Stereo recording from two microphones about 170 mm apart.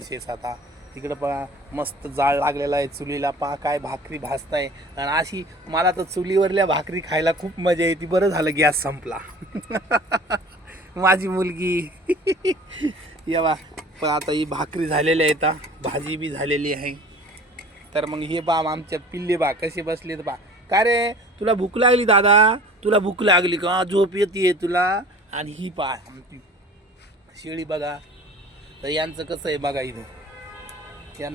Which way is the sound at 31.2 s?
15° right (ahead or behind).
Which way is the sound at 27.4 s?
20° right (ahead or behind).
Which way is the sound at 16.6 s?
55° right (ahead or behind).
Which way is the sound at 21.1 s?
30° right (ahead or behind).